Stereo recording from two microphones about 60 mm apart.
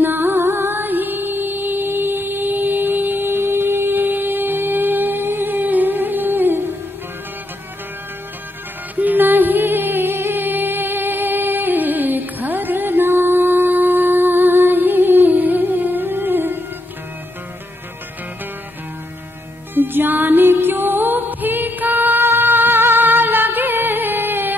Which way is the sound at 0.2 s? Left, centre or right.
Right.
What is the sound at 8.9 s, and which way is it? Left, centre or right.
Music, right.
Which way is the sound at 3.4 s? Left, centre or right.
Right.